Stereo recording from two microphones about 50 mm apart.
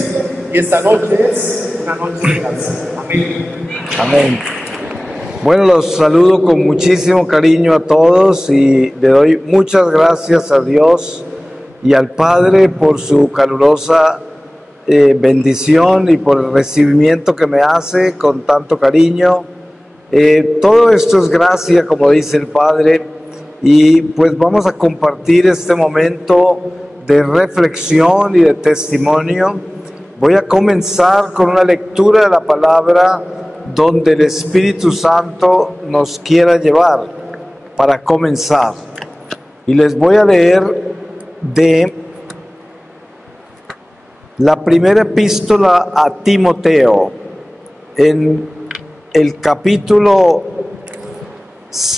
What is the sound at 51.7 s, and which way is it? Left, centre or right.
Speech, centre.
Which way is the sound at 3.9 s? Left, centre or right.
Centre.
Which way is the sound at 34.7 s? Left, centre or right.
Centre.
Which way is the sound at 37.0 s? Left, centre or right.
Centre.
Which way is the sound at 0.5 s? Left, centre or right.
Right.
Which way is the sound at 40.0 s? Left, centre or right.
Centre.